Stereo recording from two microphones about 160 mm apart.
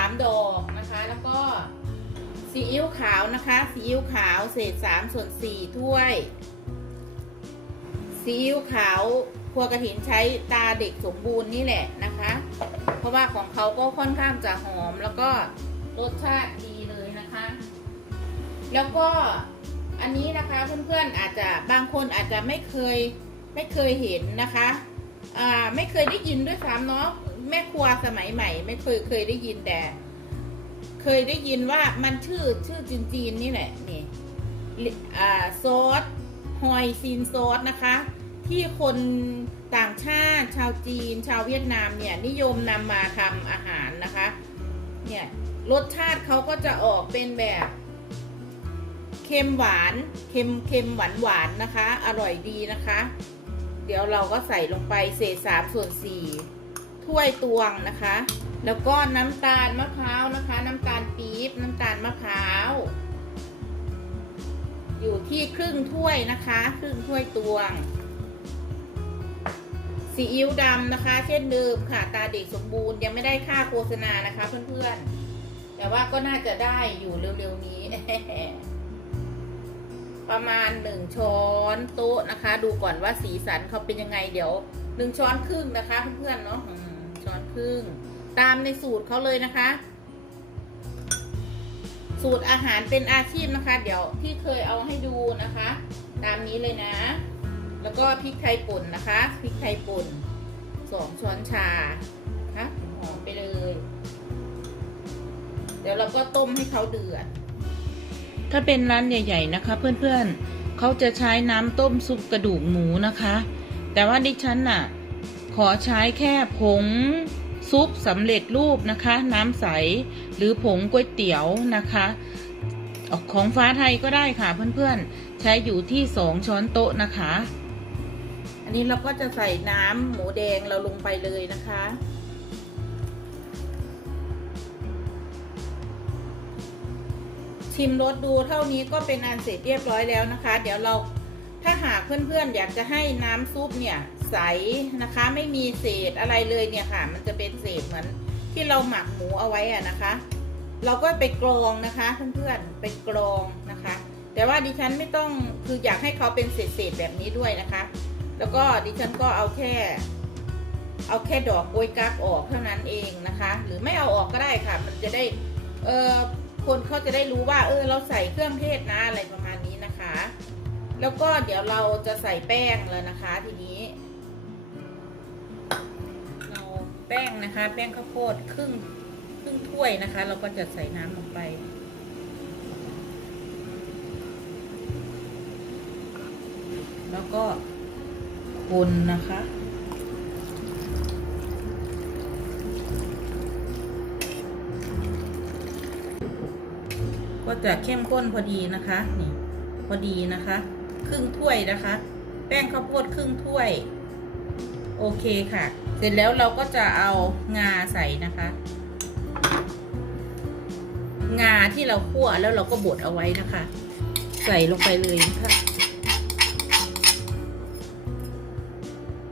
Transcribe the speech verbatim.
สามดอกนะคะแล้วก็ซีอิ๊วขาวนะคะซีอิ๊วขาวเศษสามส่วนสี่ถ้วยซีอิ๊วขาวครัวกระถินใช้ตาเด็กสมบูรณ์นี่แหละนะคะเพราะว่าของเขาก็ค่อนข้างจะหอมแล้วก็รสชาติดีเลยนะคะแล้วก็อันนี้นะคะเพื่อนๆอาจจะบางคนอาจจะไม่เคยไม่เคยเห็นนะคะอ่าไม่เคยได้ยินด้วยซ้ำเนาะแม่ครัวสมัยใหม่ไม่เคยเคยได้ยินแต่เคยได้ยินว่ามันชื่อชื่อจีนๆนี่แหละนี่อ่าซอสฮอยซินซอสนะคะที่คนต่างชาติชาวจีนชาวเวียดนามเนี่ยนิยมนำมาทำอาหารนะคะเนี่ยรสชาติเขาก็จะออกเป็นแบบเค็มหวานเค็มเค็มหวานหวานนะคะอร่อยดีนะคะเดี๋ยวเราก็ใส่ลงไปเศษสามส่วนสี่ถ้วยตวงนะคะแล้วก็น้ำตาลมะพร้าวนะคะน้ำตาลปี๊บน้ำตาลมะพร้าวอยู่ที่ครึ่งถ้วยนะคะครึ่งถ้วยตวงซีอิ๊วดำนะคะเช่นเดิมค่ะตาเด็กสมบูรณ์ยังไม่ได้ค่าโฆษณานะคะเพื่อนๆแต่ว่าก็น่าจะได้อยู่เร็วๆนี้ ประมาณหนึ่งช้อนโต๊ะนะคะดูก่อนว่าสีสันเขาเป็นยังไงเดี๋ยวหนึ่งช้อนครึ่งนะคะเพื่อนๆเนาะช้อนครึ่งตามในสูตรเขาเลยนะคะสูตรอาหารเป็นอาชีพนะคะเดี๋ยวที่เคยเอาให้ดูนะคะตามนี้เลยนะแล้วก็พริกไทยป่นนะคะพริกไทยป่นสองช้อนชาค่ะหอมไปเลยเดี๋ยวเราก็ต้มให้เขาเดือดถ้าเป็นร้านใหญ่ๆนะคะเพื่อนๆเขาจะใช้น้ำต้มซุปกระดูกหมูนะคะแต่ว่าดิฉันน่ะขอใช้แค่ผงซุปสำเร็จรูปนะคะน้ำใสหรือผงก๋วยเตี๋ยวนะคะของฟ้าไทยก็ได้ค่ะเพื่อนๆใช้อยู่ที่สองช้อนโต๊ะนะคะอันนี้เราก็จะใส่น้ำหมูแดงเราลงไปเลยนะคะชิมรสดูเท่านี้ก็เป็นอันเสร็จเรียบร้อยแล้วนะคะเดี๋ยวเราถ้าหากเพื่อนๆอยากจะให้น้ำซุปเนี่ยใสนะคะไม่มีเศษอะไรเลยเนี่ยค่ะมันจะเป็นเศษเหมือนที่เราหมักหมูเอาไว้อะนะคะเราก็ไปกรองนะคะเพื่อนๆไปกรองนะคะแต่ว่าดิฉันไม่ต้องคืออยากให้เขาเป็นเศษๆแบบนี้ด้วยนะคะแล้วก็ดิฉันก็เอาแค่เอาแค่ดอกโกยกั๊กออกเท่านั้นเองนะคะหรือไม่เอาออกก็ได้ค่ะมันจะได้เออคนเขาจะได้รู้ว่าเออเราใส่เครื่องเทศนะอะไรประมาณนี้นะคะแล้วก็เดี๋ยวเราจะใส่แป้งเลยนะคะทีนี้เราแป้งนะคะแป้งข้าวโพดครึ่งครึ่งถ้วยนะคะเราก็จะใส่น้ำลงไปแล้วก็คนนะคะก็จะเข้มข้นพอดีนะคะนี่พอดีนะคะครึ่งถ้วยนะคะแป้งข้าวโพดครึ่งถ้วยโอเคค่ะเสร็จแล้วเราก็จะเอางาใส่นะคะงาที่เราคั่วแล้วเราก็บดเอาไว้นะคะใส่ลงไปเลยนะคะ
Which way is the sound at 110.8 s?
Centre (ahead or behind).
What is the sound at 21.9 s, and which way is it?
A woman's voice, 45° left (ahead or behind).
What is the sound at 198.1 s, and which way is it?
A woman's voice, 90° right.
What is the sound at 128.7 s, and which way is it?
A woman's voice, 20° left (ahead or behind).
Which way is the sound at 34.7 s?
45° left (ahead or behind).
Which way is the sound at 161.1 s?
65° left (ahead or behind).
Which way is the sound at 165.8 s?
80° left.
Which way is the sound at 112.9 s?
Centre (ahead or behind).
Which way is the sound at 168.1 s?
75° left (ahead or behind).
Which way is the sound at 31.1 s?
45° left (ahead or behind).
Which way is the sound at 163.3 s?
90° left.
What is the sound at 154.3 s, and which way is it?
A woman's voice, 75° left (ahead or behind).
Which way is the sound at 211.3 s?
90° right.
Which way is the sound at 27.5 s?
60° left (ahead or behind).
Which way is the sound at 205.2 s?
90° right.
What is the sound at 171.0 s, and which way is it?
A woman's voice, 75° left (ahead or behind).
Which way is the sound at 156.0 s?
75° left (ahead or behind).